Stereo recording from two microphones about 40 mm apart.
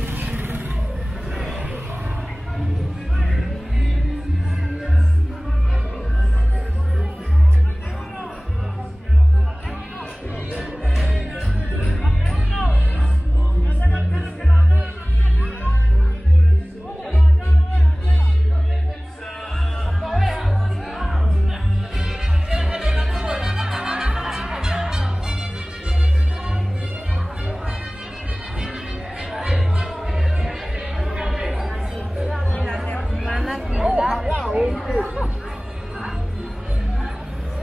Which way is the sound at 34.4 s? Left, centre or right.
Centre.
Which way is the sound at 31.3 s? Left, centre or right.
Centre.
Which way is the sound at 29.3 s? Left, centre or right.
Centre.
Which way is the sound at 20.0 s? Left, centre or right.
Centre.